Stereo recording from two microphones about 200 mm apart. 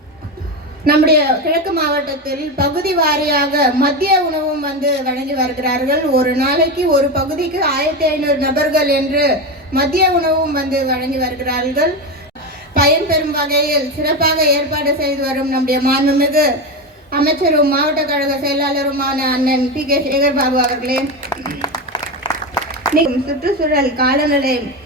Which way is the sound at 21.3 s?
20° left (ahead or behind).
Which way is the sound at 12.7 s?
50° right (ahead or behind).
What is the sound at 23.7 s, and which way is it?
A woman's voice, 50° right (ahead or behind).